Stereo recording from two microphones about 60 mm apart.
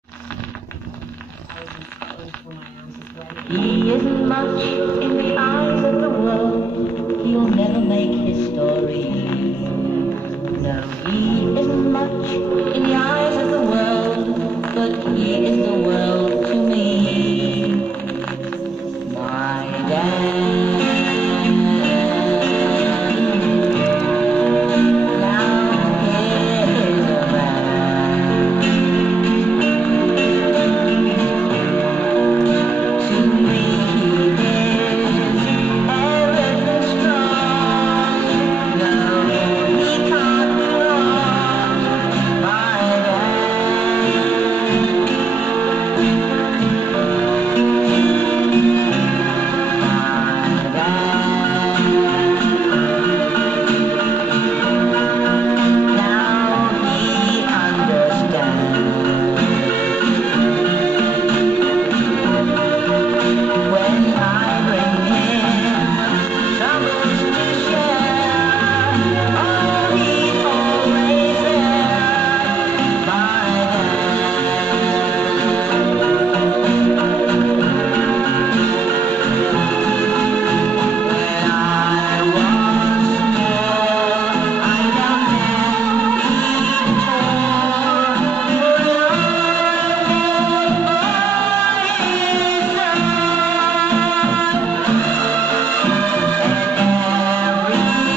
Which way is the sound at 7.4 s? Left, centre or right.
Left.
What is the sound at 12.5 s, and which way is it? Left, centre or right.
Music, left.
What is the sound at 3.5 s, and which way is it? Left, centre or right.
Music, left.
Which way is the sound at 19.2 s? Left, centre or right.
Centre.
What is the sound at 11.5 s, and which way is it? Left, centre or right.
Music, left.